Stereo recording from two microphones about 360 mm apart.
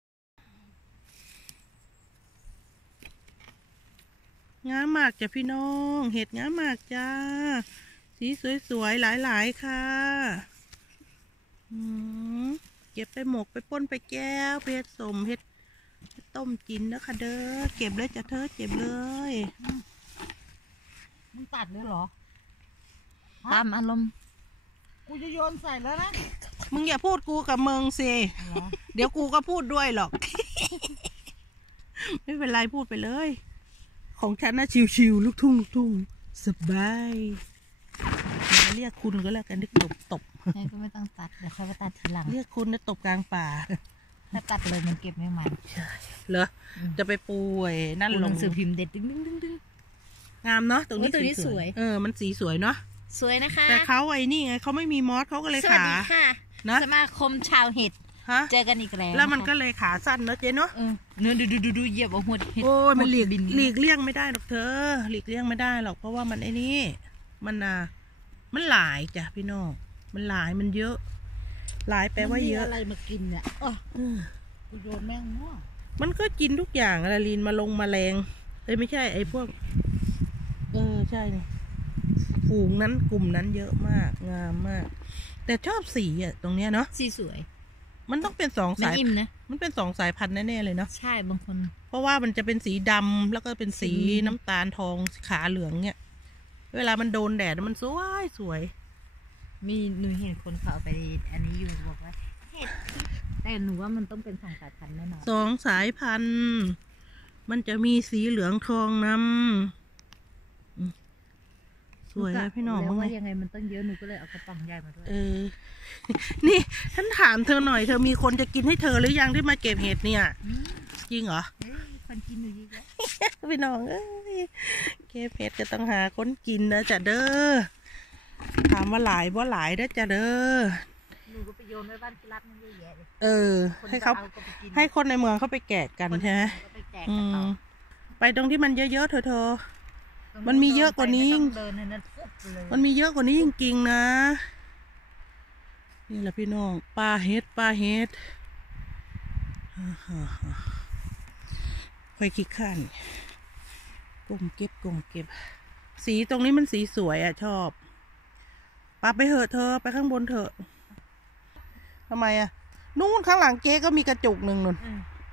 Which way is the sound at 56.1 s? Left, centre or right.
Centre.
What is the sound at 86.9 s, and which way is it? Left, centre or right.
Speech, centre.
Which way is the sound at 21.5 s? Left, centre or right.
Left.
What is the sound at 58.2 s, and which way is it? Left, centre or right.
Speech, centre.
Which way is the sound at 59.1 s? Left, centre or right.
Centre.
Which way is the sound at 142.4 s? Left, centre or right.
Centre.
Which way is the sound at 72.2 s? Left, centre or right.
Centre.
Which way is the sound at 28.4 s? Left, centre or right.
Centre.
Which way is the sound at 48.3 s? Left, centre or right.
Centre.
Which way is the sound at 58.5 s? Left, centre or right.
Centre.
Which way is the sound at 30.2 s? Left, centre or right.
Centre.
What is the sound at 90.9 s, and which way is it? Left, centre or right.
Speech, centre.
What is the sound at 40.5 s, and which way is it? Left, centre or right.
Speech, centre.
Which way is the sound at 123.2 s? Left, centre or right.
Centre.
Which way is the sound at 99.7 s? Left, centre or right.
Left.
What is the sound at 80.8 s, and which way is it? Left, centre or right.
Speech, centre.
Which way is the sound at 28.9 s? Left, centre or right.
Centre.